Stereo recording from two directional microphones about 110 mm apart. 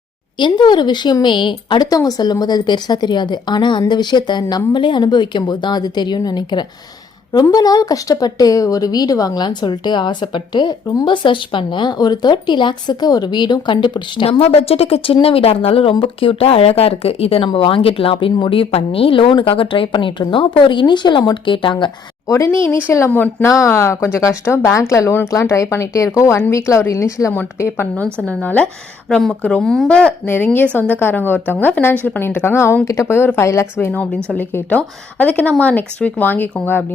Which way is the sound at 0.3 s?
45° left (ahead or behind).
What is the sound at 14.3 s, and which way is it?
Speech, 70° left (ahead or behind).